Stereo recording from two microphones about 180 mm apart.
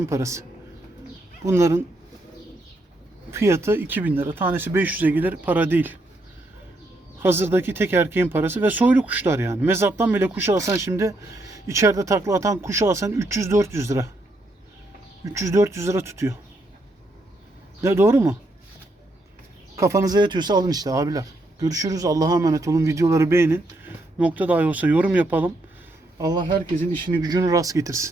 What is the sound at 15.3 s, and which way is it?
Speech, 15° right (ahead or behind).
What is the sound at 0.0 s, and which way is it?
Speech, 15° right (ahead or behind).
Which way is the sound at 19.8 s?
15° right (ahead or behind).